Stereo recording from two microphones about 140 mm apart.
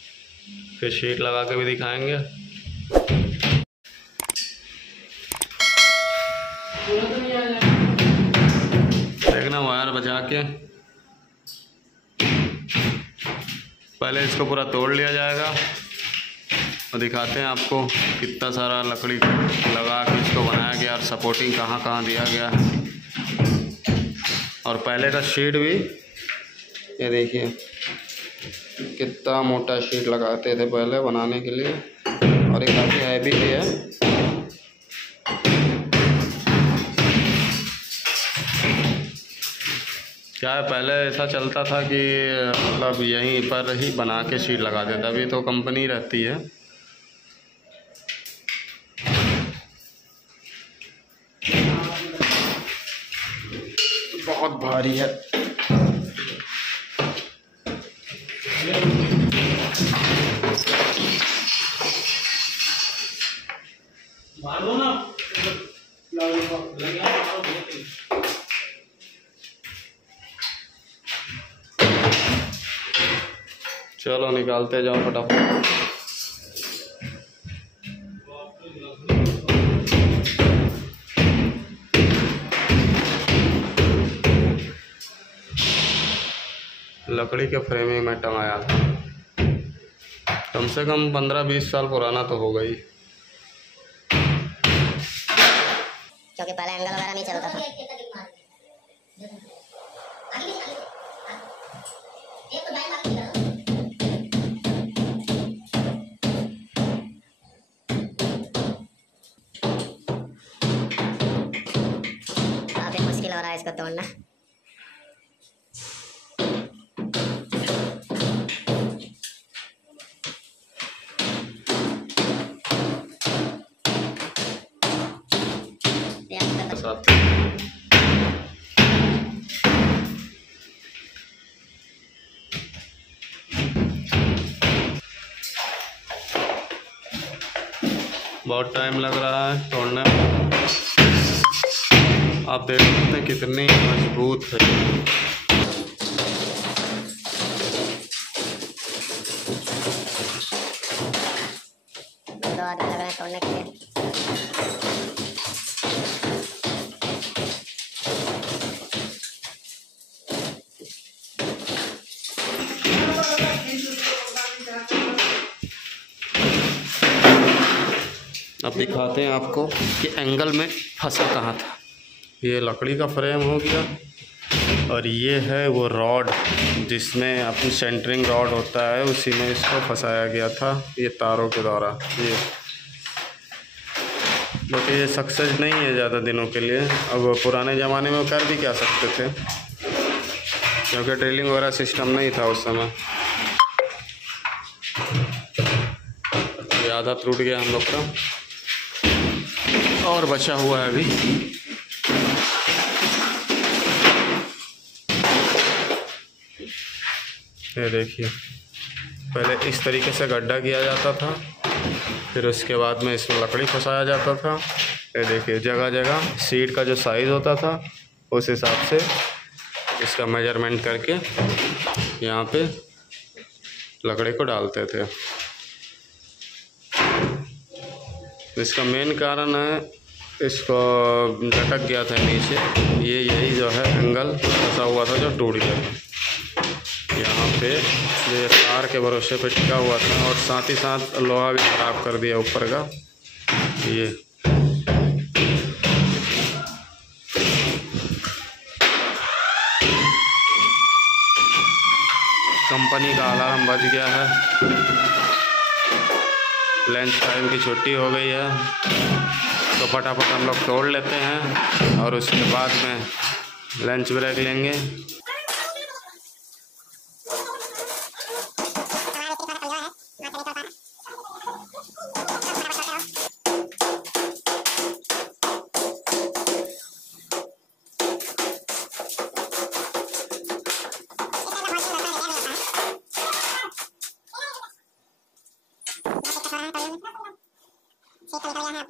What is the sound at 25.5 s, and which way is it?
Mantra, 25° right (ahead or behind).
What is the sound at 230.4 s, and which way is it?
Speech, 30° right (ahead or behind).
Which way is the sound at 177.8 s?
5° right (ahead or behind).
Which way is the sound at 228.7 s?
10° right (ahead or behind).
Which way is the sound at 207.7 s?
Centre (ahead or behind).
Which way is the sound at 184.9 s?
15° right (ahead or behind).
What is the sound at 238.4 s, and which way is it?
Speech, 5° left (ahead or behind).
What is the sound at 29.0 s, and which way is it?
A man's voice, 5° right (ahead or behind).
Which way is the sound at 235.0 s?
Centre (ahead or behind).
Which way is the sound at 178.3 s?
5° left (ahead or behind).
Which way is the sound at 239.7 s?
5° left (ahead or behind).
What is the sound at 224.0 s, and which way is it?
Music, 10° right (ahead or behind).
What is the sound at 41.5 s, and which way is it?
Mantra, 20° right (ahead or behind).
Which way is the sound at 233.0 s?
15° right (ahead or behind).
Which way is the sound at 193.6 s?
90° left.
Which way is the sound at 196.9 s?
10° right (ahead or behind).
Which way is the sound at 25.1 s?
10° right (ahead or behind).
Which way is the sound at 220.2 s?
Centre (ahead or behind).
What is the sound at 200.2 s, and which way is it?
Speech, centre (ahead or behind).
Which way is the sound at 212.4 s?
15° left (ahead or behind).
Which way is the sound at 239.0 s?
10° right (ahead or behind).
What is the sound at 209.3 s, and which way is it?
Speech, 5° left (ahead or behind).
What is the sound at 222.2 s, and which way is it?
Speech, 5° left (ahead or behind).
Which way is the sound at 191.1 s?
15° right (ahead or behind).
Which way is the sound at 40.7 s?
10° right (ahead or behind).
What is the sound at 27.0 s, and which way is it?
A man's voice, 15° right (ahead or behind).